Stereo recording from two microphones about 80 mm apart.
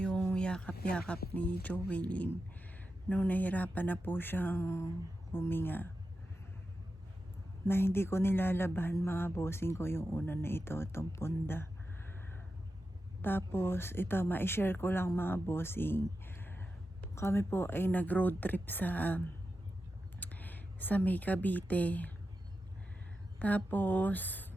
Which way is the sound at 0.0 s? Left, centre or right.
Centre.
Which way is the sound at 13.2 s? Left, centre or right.
Left.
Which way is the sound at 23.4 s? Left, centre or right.
Centre.